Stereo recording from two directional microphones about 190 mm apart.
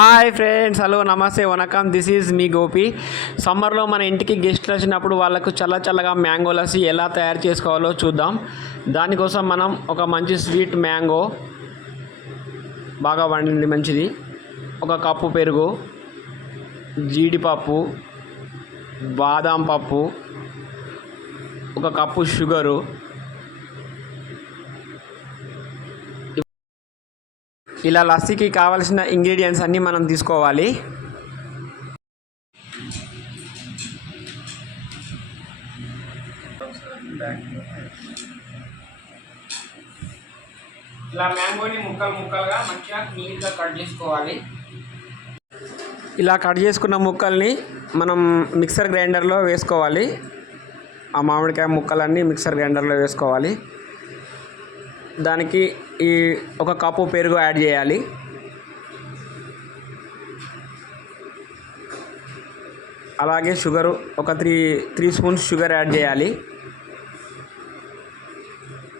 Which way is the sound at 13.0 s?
20° left (ahead or behind).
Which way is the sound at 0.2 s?
40° left (ahead or behind).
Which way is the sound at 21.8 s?
20° left (ahead or behind).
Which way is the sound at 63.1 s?
20° left (ahead or behind).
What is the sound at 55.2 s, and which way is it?
A man's voice, 20° left (ahead or behind).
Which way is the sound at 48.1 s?
10° left (ahead or behind).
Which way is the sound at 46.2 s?
40° left (ahead or behind).